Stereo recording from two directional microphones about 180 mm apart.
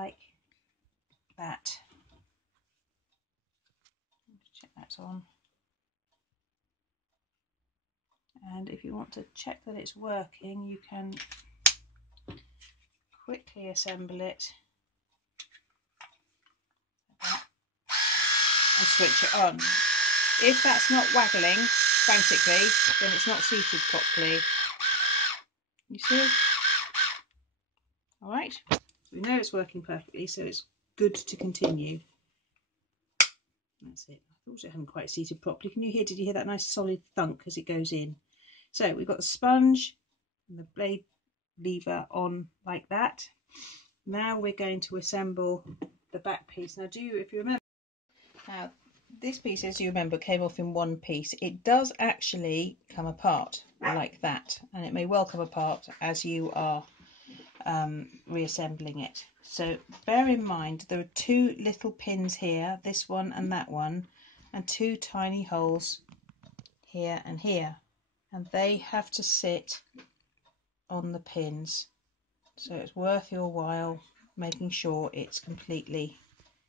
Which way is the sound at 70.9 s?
55° left (ahead or behind).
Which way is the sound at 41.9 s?
40° left (ahead or behind).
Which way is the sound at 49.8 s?
50° left (ahead or behind).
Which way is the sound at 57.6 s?
60° left (ahead or behind).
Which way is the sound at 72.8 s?
55° left (ahead or behind).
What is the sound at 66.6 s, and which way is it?
Speech, 65° left (ahead or behind).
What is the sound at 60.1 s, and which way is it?
Speech, 45° left (ahead or behind).